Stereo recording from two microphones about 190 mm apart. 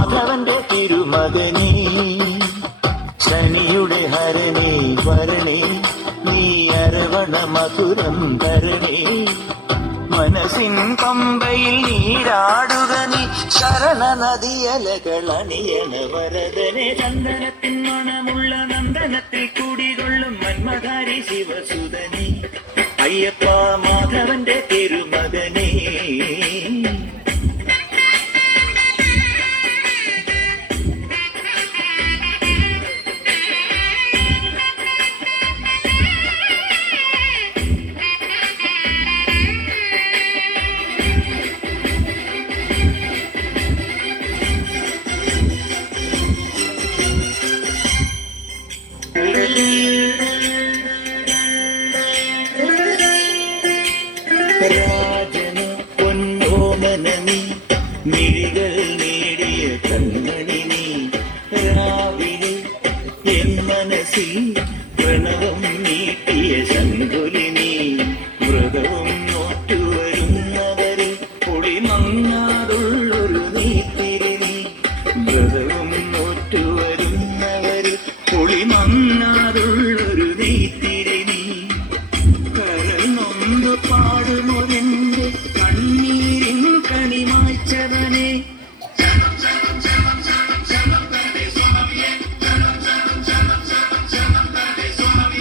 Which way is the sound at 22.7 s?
45° right (ahead or behind).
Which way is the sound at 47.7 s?
40° right (ahead or behind).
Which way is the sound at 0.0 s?
25° left (ahead or behind).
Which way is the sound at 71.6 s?
35° right (ahead or behind).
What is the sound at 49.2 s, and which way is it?
Music, 40° right (ahead or behind).